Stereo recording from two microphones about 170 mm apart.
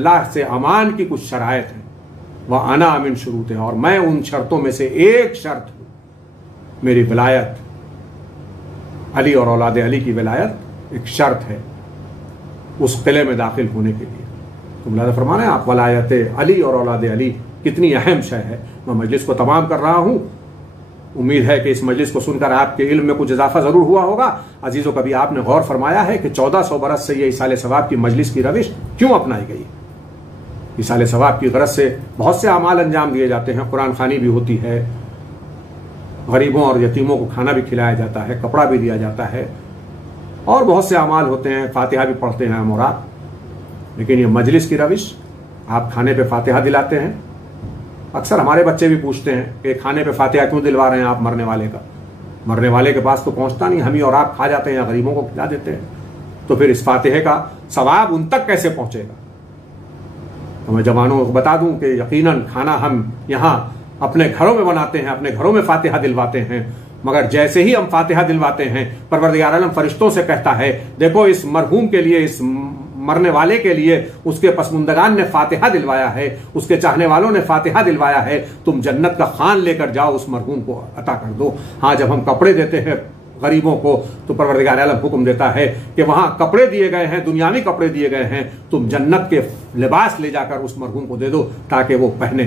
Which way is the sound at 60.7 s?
5° right (ahead or behind).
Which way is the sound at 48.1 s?
15° right (ahead or behind).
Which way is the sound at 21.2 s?
10° right (ahead or behind).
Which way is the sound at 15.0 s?
15° right (ahead or behind).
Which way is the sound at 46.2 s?
15° right (ahead or behind).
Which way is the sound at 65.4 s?
Centre (ahead or behind).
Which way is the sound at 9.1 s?
5° right (ahead or behind).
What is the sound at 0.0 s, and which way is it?
A man's voice, 5° right (ahead or behind).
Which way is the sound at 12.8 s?
5° right (ahead or behind).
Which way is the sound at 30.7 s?
5° right (ahead or behind).